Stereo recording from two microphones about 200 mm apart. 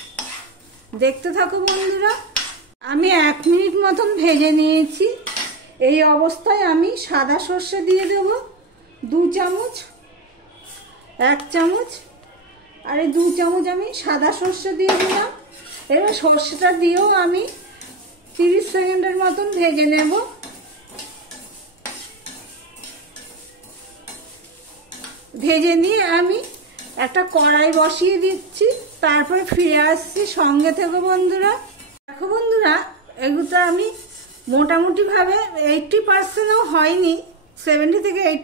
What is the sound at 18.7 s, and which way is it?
A woman's voice, 55° right (ahead or behind).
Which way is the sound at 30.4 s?
55° right (ahead or behind).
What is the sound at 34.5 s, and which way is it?
A woman's voice, 60° right (ahead or behind).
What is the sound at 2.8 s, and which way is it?
A woman's voice, 65° right (ahead or behind).